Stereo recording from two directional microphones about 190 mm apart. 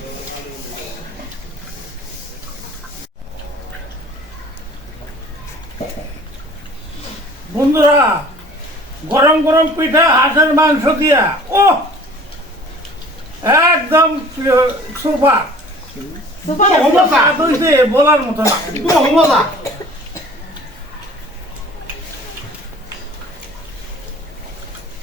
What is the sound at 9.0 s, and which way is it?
A man's voice, 15° right (ahead or behind).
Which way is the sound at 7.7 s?
15° right (ahead or behind).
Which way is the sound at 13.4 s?
15° right (ahead or behind).